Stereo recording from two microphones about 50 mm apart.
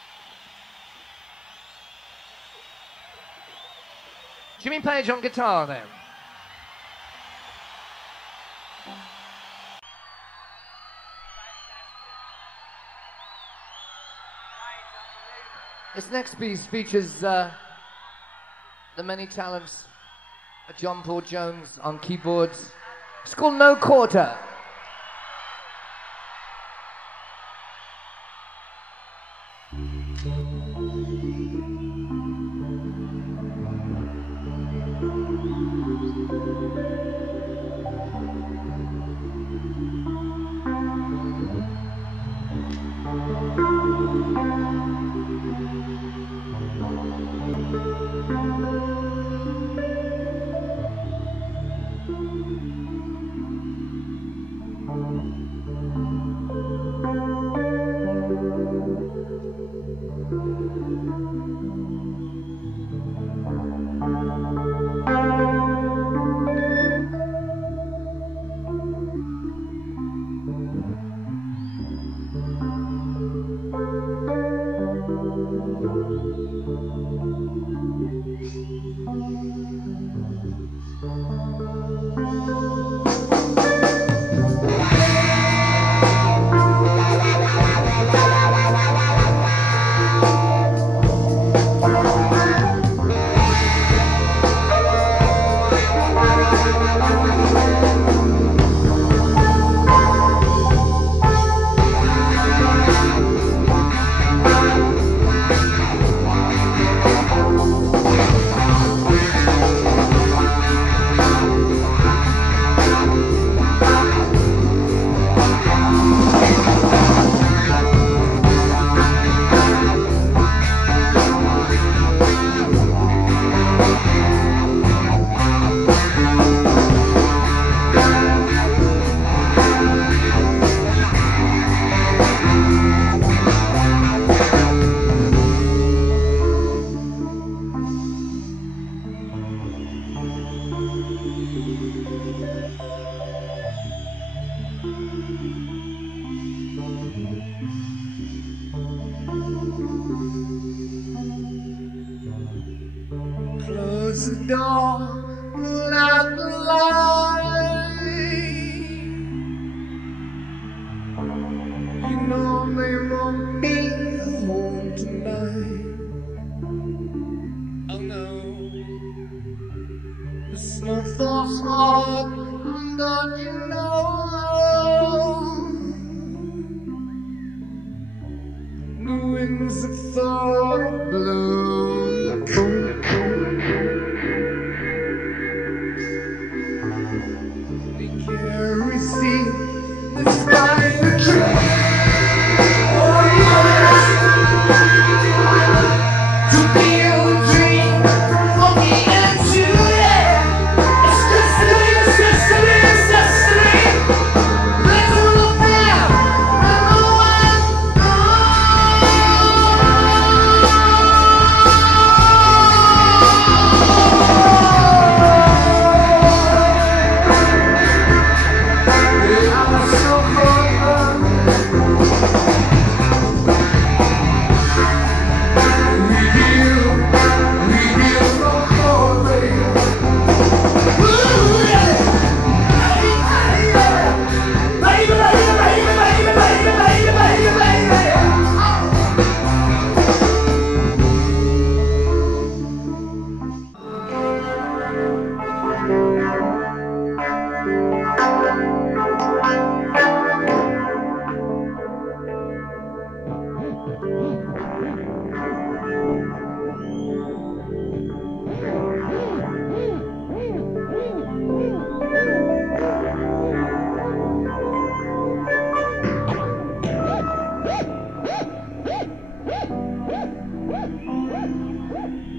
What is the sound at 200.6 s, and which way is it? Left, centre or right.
Music, left.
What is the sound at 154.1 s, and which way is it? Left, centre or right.
Music, left.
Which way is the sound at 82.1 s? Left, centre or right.
Left.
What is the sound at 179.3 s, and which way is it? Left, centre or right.
Music, left.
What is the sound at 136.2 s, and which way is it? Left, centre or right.
Music, left.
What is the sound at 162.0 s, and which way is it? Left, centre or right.
Music, left.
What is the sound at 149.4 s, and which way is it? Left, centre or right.
Music, left.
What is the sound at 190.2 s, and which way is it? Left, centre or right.
Music, left.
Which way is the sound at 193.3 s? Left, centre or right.
Left.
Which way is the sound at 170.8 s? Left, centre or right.
Left.